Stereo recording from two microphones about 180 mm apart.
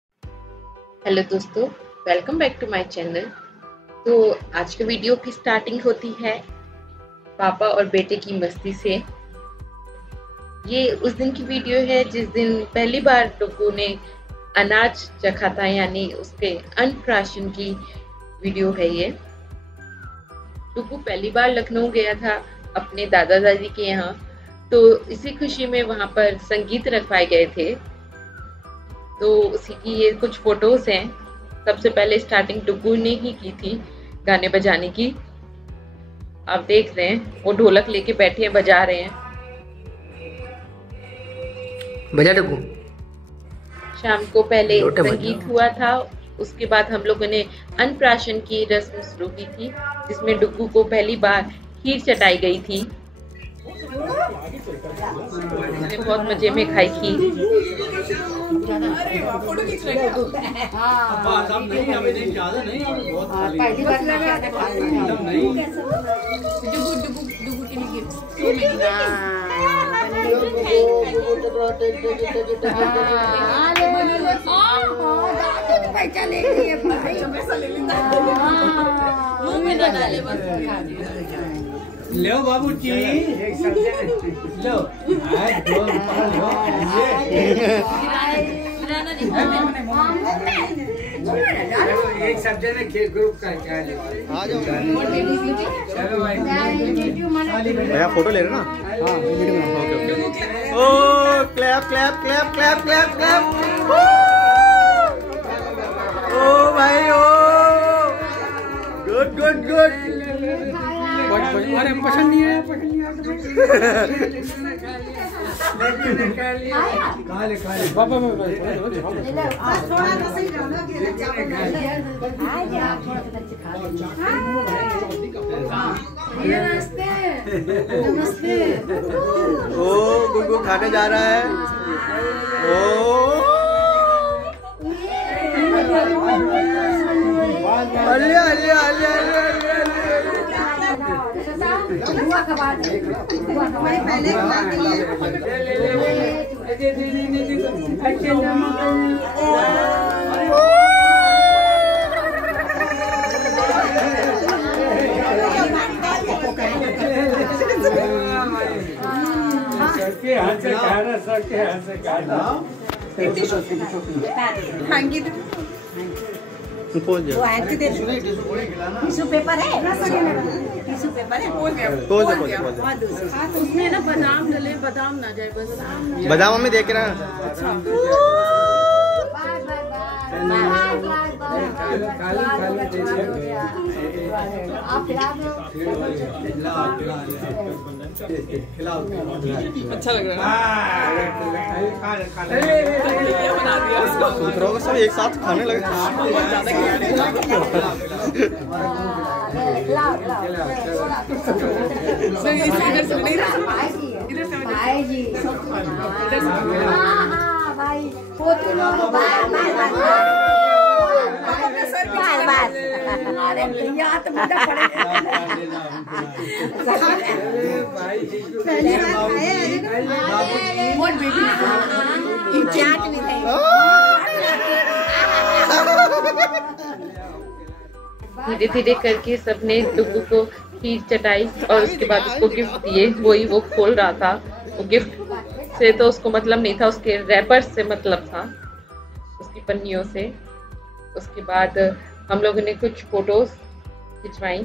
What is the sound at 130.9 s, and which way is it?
Music, centre (ahead or behind).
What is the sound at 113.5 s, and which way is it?
Speech, 10° left (ahead or behind).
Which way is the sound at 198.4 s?
Centre (ahead or behind).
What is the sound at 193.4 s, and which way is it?
Speech, 30° left (ahead or behind).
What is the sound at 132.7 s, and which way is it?
Music, 20° left (ahead or behind).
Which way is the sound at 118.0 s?
35° left (ahead or behind).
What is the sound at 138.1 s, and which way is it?
Music, 15° left (ahead or behind).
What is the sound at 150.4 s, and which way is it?
Music, 10° left (ahead or behind).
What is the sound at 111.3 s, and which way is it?
Speech, 70° left (ahead or behind).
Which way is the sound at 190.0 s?
35° left (ahead or behind).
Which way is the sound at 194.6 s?
Centre (ahead or behind).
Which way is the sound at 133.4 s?
30° left (ahead or behind).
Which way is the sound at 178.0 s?
Centre (ahead or behind).